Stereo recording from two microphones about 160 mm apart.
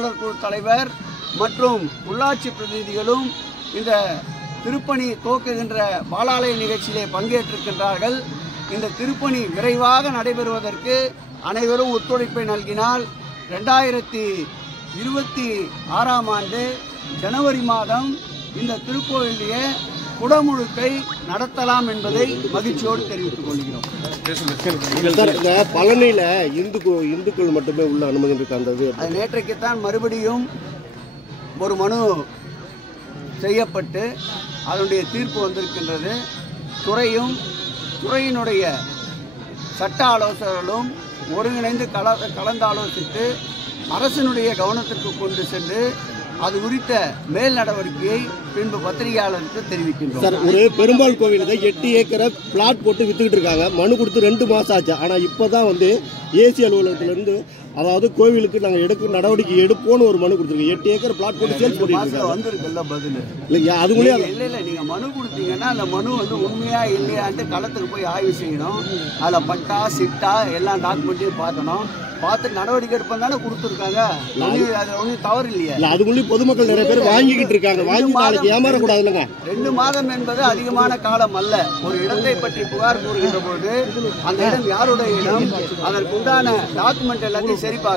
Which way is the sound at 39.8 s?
5° left (ahead or behind).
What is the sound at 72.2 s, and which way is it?
Speech, 15° left (ahead or behind).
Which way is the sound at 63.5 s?
70° left (ahead or behind).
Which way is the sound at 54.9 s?
50° left (ahead or behind).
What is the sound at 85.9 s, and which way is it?
A man's voice, 20° left (ahead or behind).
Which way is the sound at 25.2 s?
60° left (ahead or behind).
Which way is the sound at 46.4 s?
10° left (ahead or behind).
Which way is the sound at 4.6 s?
10° left (ahead or behind).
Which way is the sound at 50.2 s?
70° left (ahead or behind).